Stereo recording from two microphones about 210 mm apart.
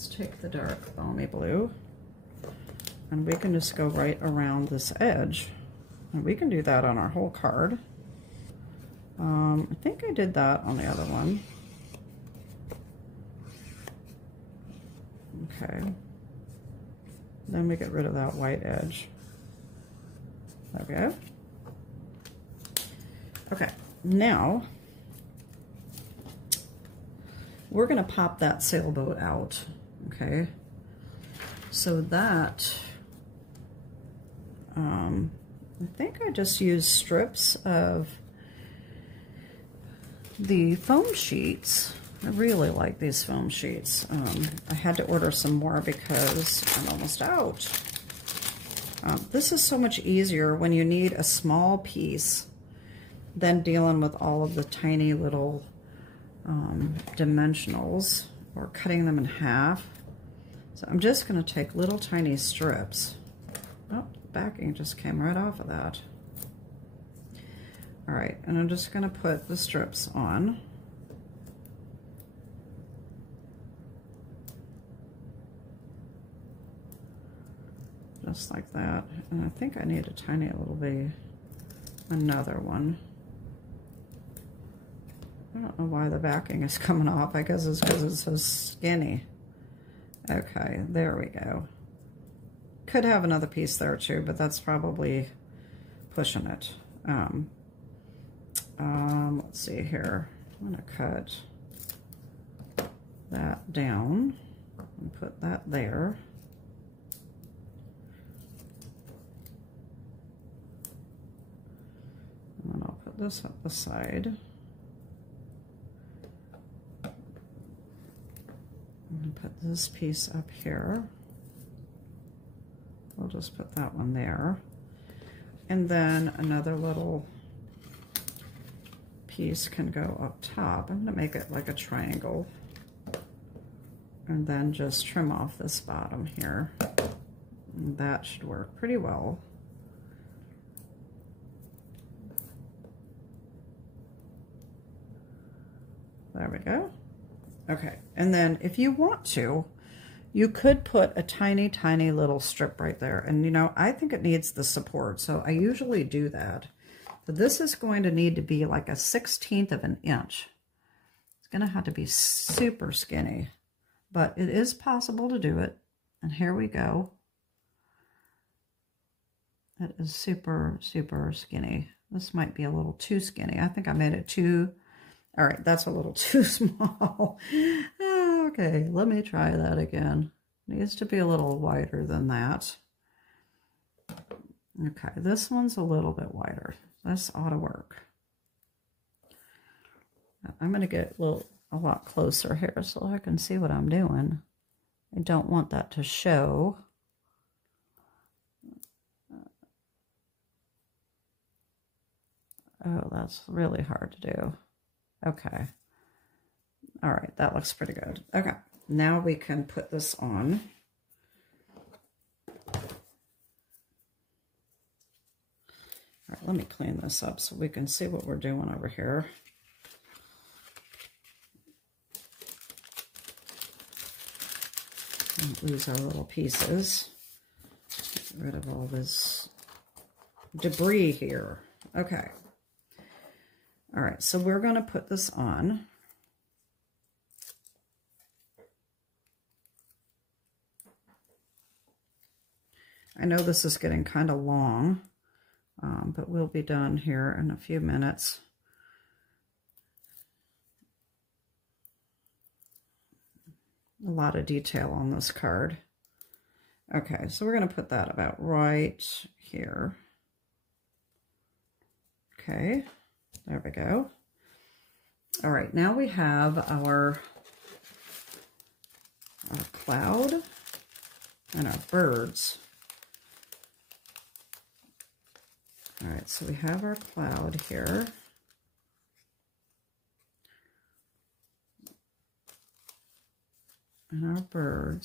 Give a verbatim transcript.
Let's take the dark balmy blue and we can just go right around this edge. And we can do that on our whole card. Um, I think I did that on the other one. Okay. Then we get rid of that white edge. There we go. Okay, now we're going to pop that sailboat out. Okay, so that um, I think I just used strips of the foam sheets. I really like these foam sheets. Um, I had to order some more because I'm almost out. Um, this is so much easier when you need a small piece than dealing with all of the tiny little um, dimensionals or cutting them in half. So I'm just going to take little tiny strips. Oh, the backing just came right off of that. All right, and I'm just going to put the strips on. Just like that. And I think I need a tiny little bit, another one. I don't know why the backing is coming off. I guess it's because it's so skinny. Okay, there we go. Could have another piece there too, but that's probably pushing it. Um, um, let's see here. I'm going to cut that down and put that there. And then I'll put this up the side. And put this piece up here. We'll just put that one there. And then another little piece can go up top. I'm going to make it like a triangle. And then just trim off this bottom here. And that should work pretty well. There we go. Okay, and then if you want to, you could put a tiny, tiny little strip right there. And, you know, I think it needs the support, so I usually do that. But this is going to need to be like a sixteenth of an inch. It's going to have to be super skinny, but it is possible to do it. And here we go. That is super, super skinny. This might be a little too skinny. I think I made it too... All right, that's a little too small. Okay, let me try that again. Needs to be a little wider than that. Okay, this one's a little bit wider. This ought to work. I'm going to get a, little, a lot closer here so I can see what I'm doing. I don't want that to show. Oh, that's really hard to do. Okay. All right, that looks pretty good. Okay, now we can put this on. All right, let me clean this up so we can see what we're doing over here. Don't lose our little pieces. Get rid of all this debris here. Okay. All right, so we're going to put this on. I know this is getting kind of long, um, but we'll be done here in a few minutes. A lot of detail on this card. Okay, so we're going to put that about right here. Okay. There we go. All right, now we have our, our cloud and our birds. All right, so we have our cloud here. And our birds.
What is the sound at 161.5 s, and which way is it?
Speech, 90° left.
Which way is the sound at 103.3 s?
45° left (ahead or behind).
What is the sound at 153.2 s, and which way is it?
Speech, 90° left.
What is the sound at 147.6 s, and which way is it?
Speech, 35° left (ahead or behind).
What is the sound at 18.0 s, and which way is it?
Speech, 35° left (ahead or behind).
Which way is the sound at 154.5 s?
30° left (ahead or behind).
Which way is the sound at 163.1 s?
60° left (ahead or behind).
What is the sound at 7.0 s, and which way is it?
Speech, 35° left (ahead or behind).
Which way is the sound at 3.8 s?
50° left (ahead or behind).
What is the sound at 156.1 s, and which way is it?
Speech, 45° left (ahead or behind).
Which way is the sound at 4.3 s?
30° left (ahead or behind).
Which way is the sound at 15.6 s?
45° left (ahead or behind).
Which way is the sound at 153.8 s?
70° left (ahead or behind).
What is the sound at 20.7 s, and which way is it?
Speech, 45° left (ahead or behind).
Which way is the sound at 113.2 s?
30° left (ahead or behind).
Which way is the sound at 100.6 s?
35° left (ahead or behind).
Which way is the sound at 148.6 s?
75° left (ahead or behind).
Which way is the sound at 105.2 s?
40° left (ahead or behind).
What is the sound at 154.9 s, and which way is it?
Speech, 50° left (ahead or behind).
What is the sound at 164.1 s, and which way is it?
Speech, 80° left.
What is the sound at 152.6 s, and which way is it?
Speech, 55° left (ahead or behind).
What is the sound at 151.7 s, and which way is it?
Speech, 35° left (ahead or behind).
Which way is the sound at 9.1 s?
30° left (ahead or behind).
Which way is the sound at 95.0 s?
70° left (ahead or behind).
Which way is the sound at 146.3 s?
45° left (ahead or behind).